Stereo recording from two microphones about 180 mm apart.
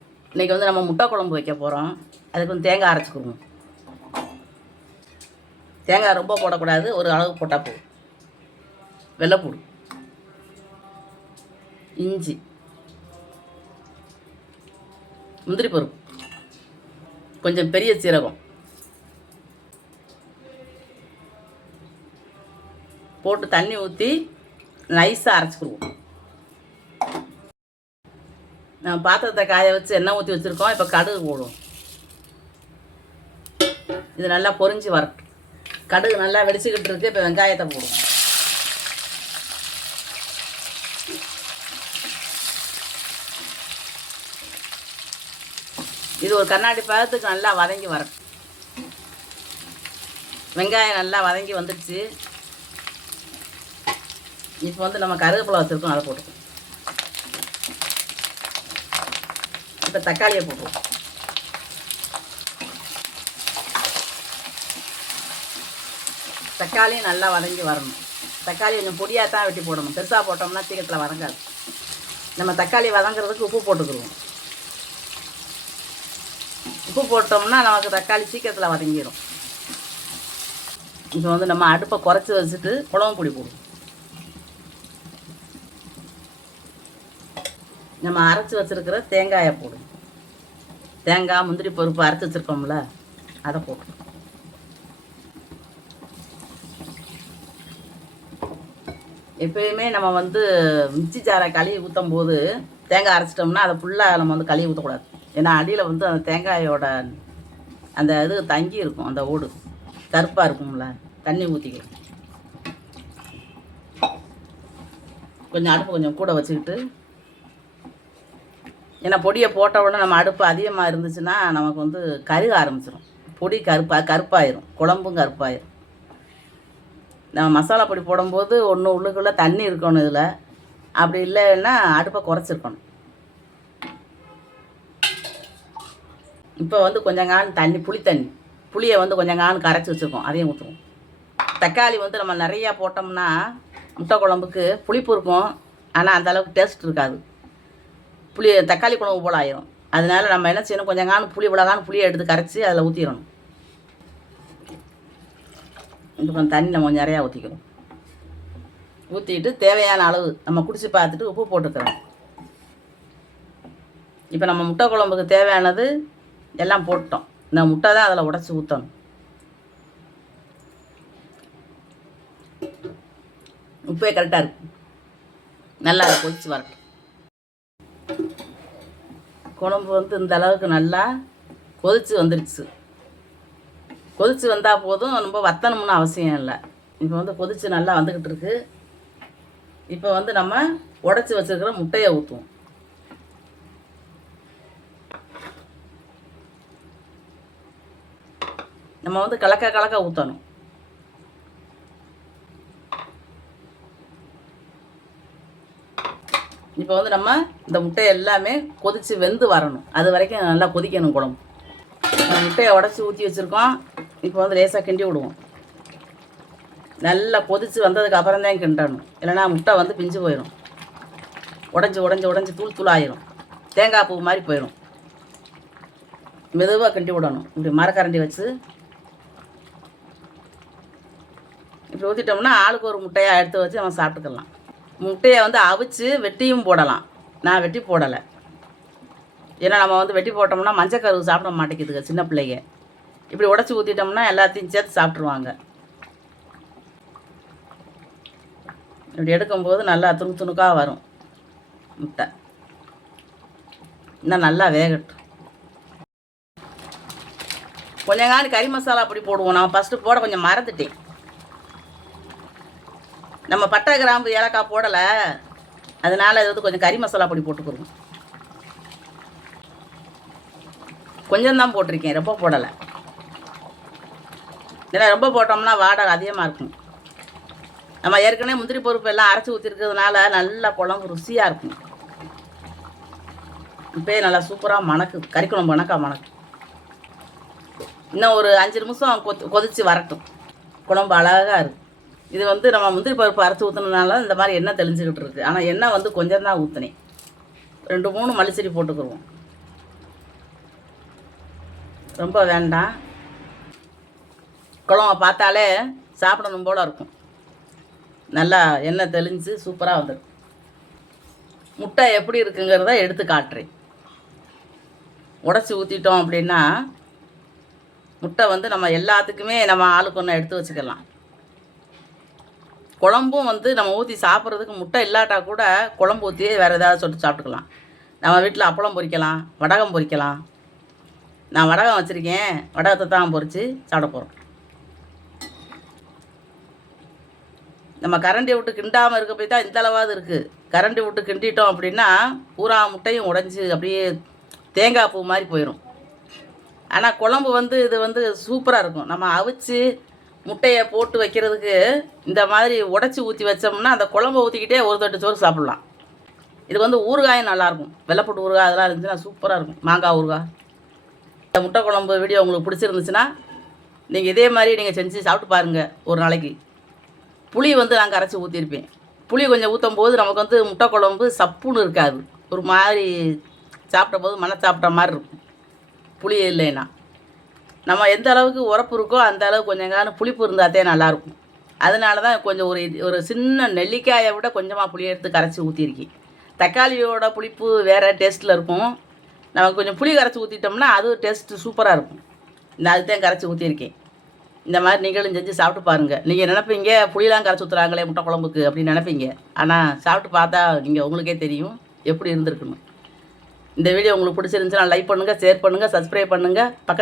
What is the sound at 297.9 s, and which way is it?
Speech, 10° right (ahead or behind).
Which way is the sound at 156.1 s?
15° right (ahead or behind).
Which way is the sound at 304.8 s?
20° right (ahead or behind).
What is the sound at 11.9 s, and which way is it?
Speech, 5° right (ahead or behind).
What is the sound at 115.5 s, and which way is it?
Speech, 35° right (ahead or behind).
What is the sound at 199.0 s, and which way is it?
Speech, centre (ahead or behind).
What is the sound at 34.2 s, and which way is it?
Speech, 10° right (ahead or behind).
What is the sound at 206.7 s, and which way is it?
Speech, 25° right (ahead or behind).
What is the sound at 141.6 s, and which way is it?
Speech, 5° right (ahead or behind).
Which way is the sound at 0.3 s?
20° right (ahead or behind).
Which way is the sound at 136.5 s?
10° right (ahead or behind).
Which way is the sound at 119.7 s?
10° right (ahead or behind).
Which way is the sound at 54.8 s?
15° right (ahead or behind).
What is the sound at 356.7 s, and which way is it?
Speech, centre (ahead or behind).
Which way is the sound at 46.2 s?
10° right (ahead or behind).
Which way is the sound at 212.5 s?
15° right (ahead or behind).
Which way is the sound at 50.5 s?
5° right (ahead or behind).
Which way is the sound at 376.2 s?
5° left (ahead or behind).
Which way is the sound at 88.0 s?
15° right (ahead or behind).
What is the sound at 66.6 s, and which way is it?
Speech, 15° right (ahead or behind).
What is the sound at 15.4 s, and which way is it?
Speech, 5° right (ahead or behind).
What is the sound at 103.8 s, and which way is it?
Speech, 10° right (ahead or behind).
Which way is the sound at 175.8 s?
Centre (ahead or behind).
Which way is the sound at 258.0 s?
5° right (ahead or behind).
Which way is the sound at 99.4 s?
20° right (ahead or behind).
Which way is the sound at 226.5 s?
20° right (ahead or behind).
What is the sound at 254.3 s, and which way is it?
Speech, centre (ahead or behind).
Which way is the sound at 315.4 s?
5° left (ahead or behind).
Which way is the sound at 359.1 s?
Centre (ahead or behind).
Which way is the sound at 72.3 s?
15° right (ahead or behind).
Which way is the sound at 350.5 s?
5° right (ahead or behind).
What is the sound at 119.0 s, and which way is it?
Speech, 10° right (ahead or behind).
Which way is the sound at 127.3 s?
10° right (ahead or behind).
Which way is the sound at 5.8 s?
15° right (ahead or behind).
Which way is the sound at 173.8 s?
10° right (ahead or behind).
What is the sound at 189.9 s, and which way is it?
Speech, 10° right (ahead or behind).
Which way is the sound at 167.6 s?
5° right (ahead or behind).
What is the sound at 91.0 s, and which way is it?
Speech, 5° right (ahead or behind).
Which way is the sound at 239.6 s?
5° right (ahead or behind).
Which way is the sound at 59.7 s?
10° right (ahead or behind).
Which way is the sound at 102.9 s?
5° right (ahead or behind).